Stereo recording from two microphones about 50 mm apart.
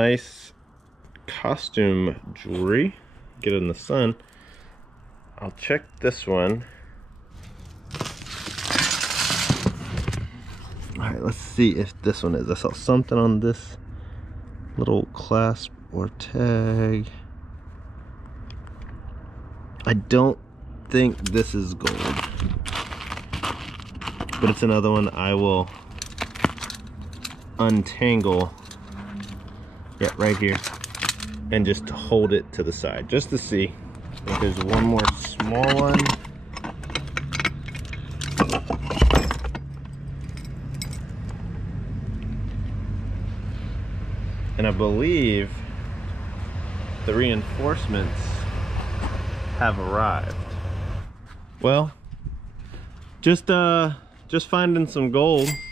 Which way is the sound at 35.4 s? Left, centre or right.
Centre.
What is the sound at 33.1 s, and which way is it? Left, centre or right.
Speech, right.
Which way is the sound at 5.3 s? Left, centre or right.
Left.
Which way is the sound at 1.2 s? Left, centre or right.
Centre.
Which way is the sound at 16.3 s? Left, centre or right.
Left.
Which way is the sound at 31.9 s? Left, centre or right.
Left.